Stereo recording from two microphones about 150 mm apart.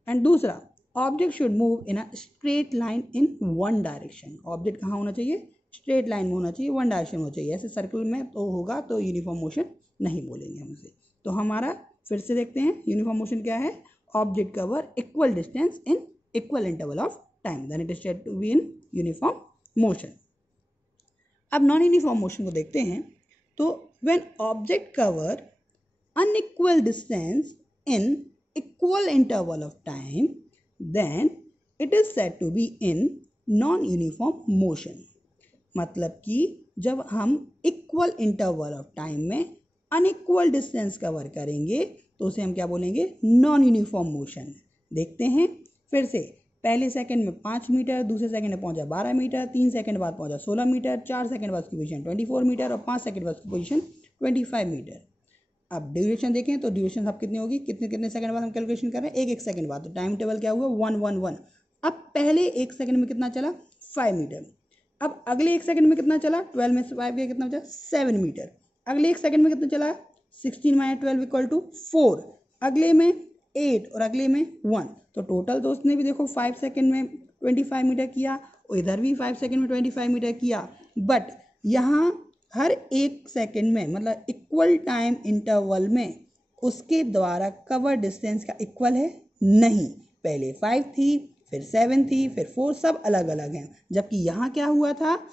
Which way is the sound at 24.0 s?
15° left (ahead or behind).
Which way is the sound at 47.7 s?
15° left (ahead or behind).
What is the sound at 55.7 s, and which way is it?
A man's voice, 5° left (ahead or behind).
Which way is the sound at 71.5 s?
Centre (ahead or behind).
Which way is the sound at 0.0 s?
15° left (ahead or behind).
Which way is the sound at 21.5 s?
10° left (ahead or behind).